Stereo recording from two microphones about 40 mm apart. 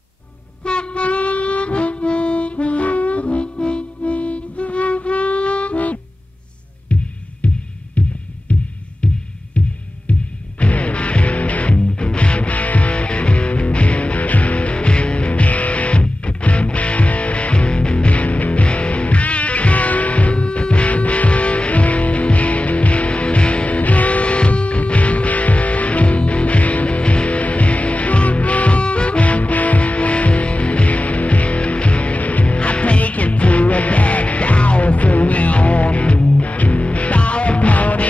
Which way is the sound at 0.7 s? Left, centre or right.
Left.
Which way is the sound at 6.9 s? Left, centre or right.
Left.